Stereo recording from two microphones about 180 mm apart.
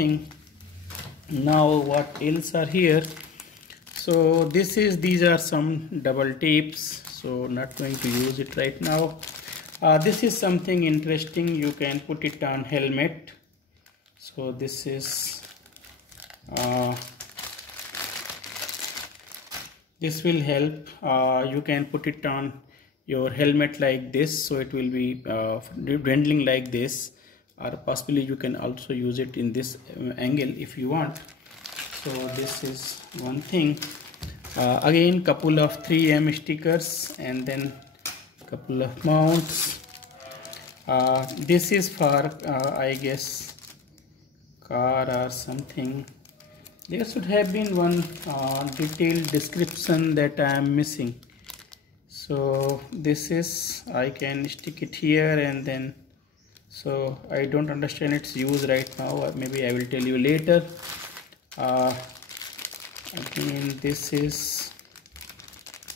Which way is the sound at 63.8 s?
60° left (ahead or behind).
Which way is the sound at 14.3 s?
55° left (ahead or behind).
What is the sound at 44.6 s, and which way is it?
Speech, 60° left (ahead or behind).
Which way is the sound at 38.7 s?
50° left (ahead or behind).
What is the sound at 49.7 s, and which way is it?
Speech, 60° left (ahead or behind).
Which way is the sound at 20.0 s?
60° left (ahead or behind).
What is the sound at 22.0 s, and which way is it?
Speech, 55° left (ahead or behind).